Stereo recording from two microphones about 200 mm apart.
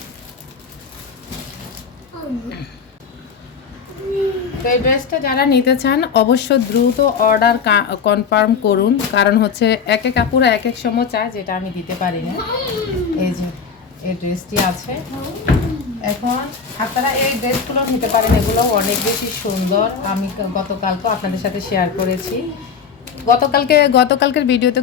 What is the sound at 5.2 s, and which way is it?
Speech, 50° left (ahead or behind).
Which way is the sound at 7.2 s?
45° left (ahead or behind).